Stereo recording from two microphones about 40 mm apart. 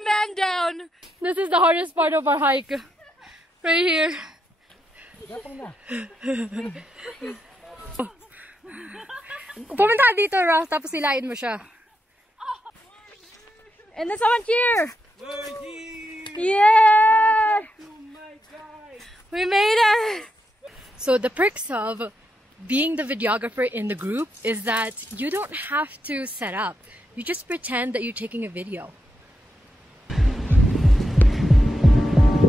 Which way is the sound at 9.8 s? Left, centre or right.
Right.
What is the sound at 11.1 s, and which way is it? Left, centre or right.
A woman's voice, right.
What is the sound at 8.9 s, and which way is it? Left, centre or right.
Laughter, right.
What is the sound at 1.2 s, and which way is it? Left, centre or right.
Speech, right.